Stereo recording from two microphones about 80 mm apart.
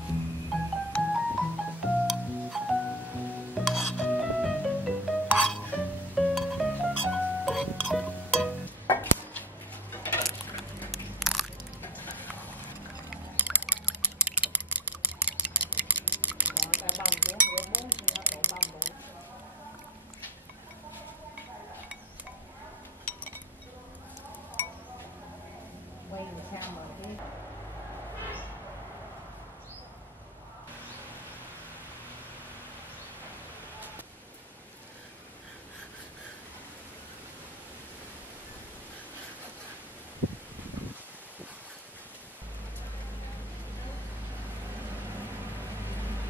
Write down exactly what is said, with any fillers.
quay làm sao mà cái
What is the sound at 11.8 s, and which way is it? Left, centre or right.
Music, left.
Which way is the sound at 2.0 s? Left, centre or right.
Centre.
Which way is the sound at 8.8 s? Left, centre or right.
Left.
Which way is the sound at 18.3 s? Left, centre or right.
Centre.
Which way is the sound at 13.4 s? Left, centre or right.
Centre.